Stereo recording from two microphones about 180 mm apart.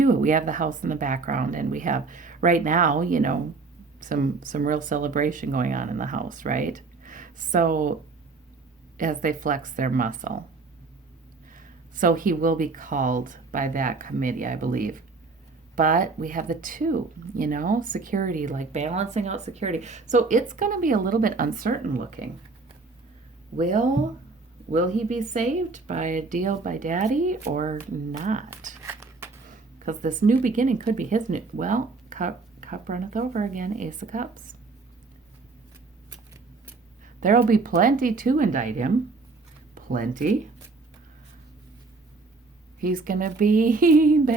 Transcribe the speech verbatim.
We have the house in the background, and we have right now, you know, some some real celebration going on in the house, right? So as they flex their muscle. So he will be called by that committee, I believe. But we have the two, you know, security, like balancing out security. So it's going to be a little bit uncertain looking. Will, will he be saved by a deal by daddy or not? Because this new beginning could be his new, well, cup, cup runneth over again, Ace of Cups. There will be plenty to indict him. Plenty. He's going to be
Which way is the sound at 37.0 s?
45° right (ahead or behind).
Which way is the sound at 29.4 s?
45° right (ahead or behind).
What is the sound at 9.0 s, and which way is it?
Speech, 50° right (ahead or behind).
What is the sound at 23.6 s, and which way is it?
Speech, 45° right (ahead or behind).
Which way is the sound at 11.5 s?
50° right (ahead or behind).